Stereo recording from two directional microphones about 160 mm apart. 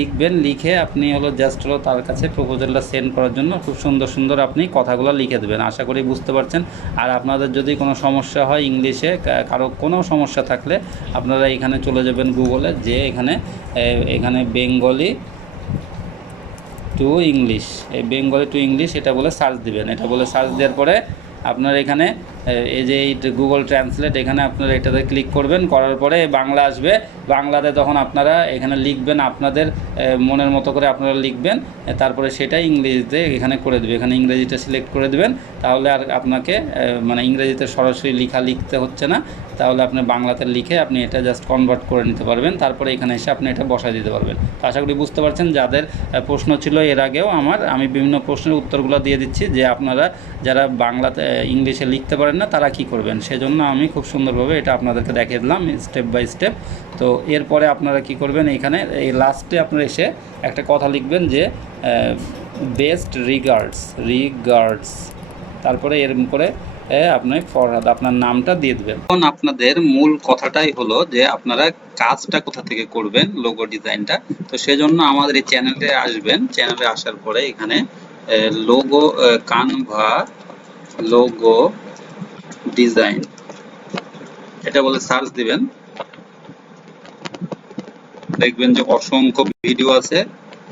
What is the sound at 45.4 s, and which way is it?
A man's voice, 45° right (ahead or behind).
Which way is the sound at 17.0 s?
40° right (ahead or behind).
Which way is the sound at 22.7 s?
40° right (ahead or behind).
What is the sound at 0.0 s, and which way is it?
Speech, 40° right (ahead or behind).